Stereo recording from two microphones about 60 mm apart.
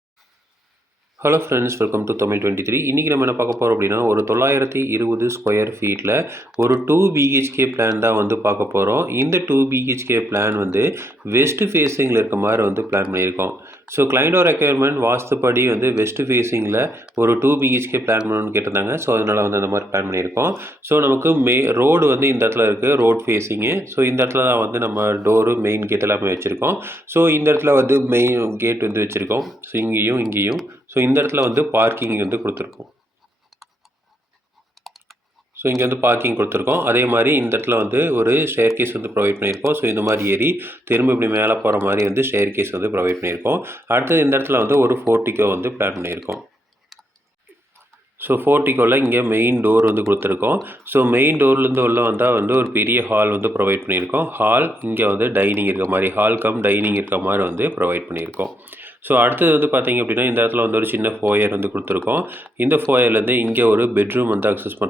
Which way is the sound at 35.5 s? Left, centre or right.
Right.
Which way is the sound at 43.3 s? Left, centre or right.
Right.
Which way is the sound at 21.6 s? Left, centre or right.
Right.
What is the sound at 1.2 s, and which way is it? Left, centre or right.
Speech, right.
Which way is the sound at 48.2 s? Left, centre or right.
Right.